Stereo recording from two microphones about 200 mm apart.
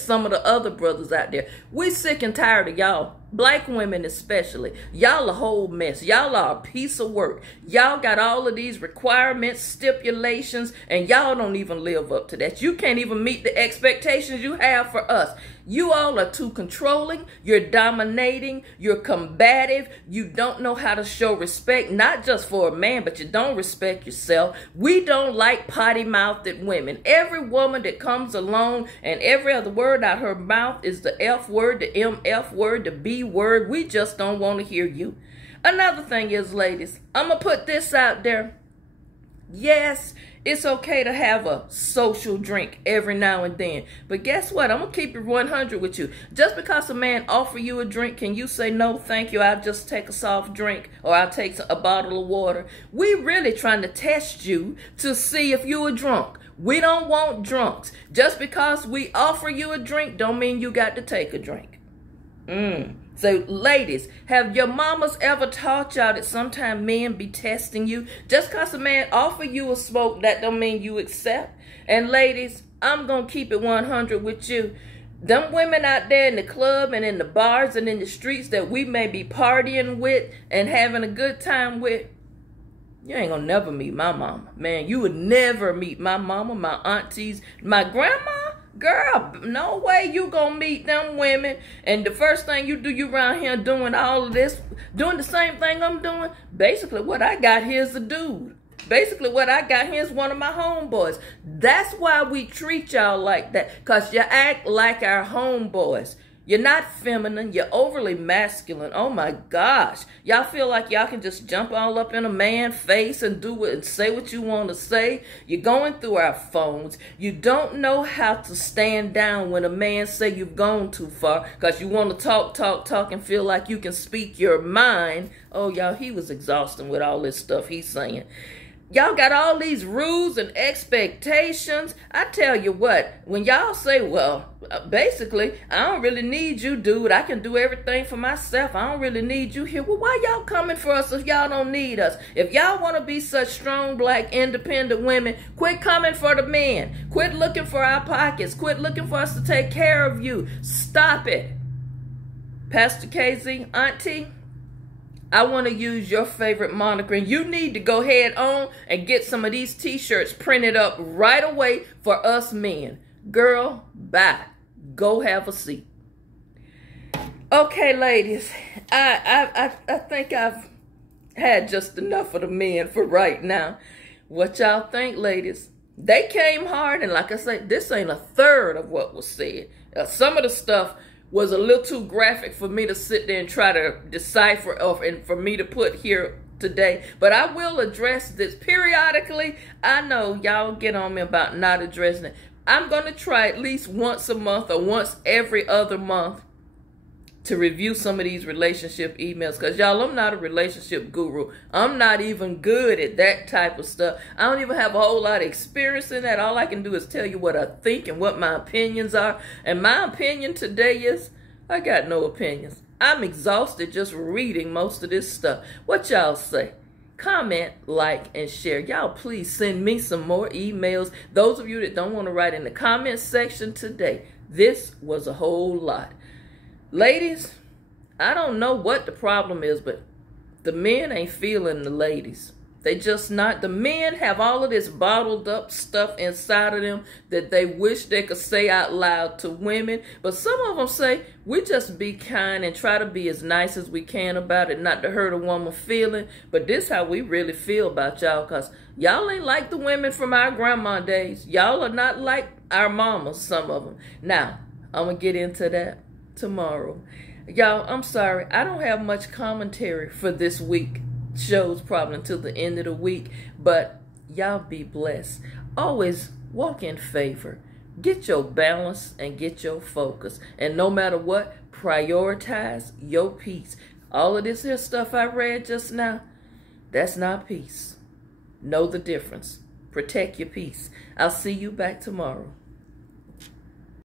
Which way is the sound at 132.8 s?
60° right (ahead or behind).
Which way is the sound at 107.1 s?
5° left (ahead or behind).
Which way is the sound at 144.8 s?
5° left (ahead or behind).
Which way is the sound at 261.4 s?
Centre (ahead or behind).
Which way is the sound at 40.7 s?
50° right (ahead or behind).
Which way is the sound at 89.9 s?
55° right (ahead or behind).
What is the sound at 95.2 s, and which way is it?
A woman's voice, 5° left (ahead or behind).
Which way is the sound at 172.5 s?
50° right (ahead or behind).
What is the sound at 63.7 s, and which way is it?
A man's voice, centre (ahead or behind).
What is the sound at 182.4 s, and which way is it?
A man's voice, 5° left (ahead or behind).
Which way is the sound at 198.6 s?
60° right (ahead or behind).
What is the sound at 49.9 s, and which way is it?
A man's voice, centre (ahead or behind).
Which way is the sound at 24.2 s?
Centre (ahead or behind).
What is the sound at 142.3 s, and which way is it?
A woman's voice, 55° right (ahead or behind).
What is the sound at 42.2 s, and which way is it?
Speech, centre (ahead or behind).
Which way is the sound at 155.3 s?
Centre (ahead or behind).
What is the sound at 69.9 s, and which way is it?
Speech, 45° right (ahead or behind).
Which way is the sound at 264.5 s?
5° left (ahead or behind).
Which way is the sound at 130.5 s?
55° right (ahead or behind).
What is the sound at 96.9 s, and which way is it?
Speech, 60° right (ahead or behind).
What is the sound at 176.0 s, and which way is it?
A woman's voice, 50° right (ahead or behind).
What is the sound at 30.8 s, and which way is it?
Speech, 60° right (ahead or behind).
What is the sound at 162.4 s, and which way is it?
A woman's voice, 5° left (ahead or behind).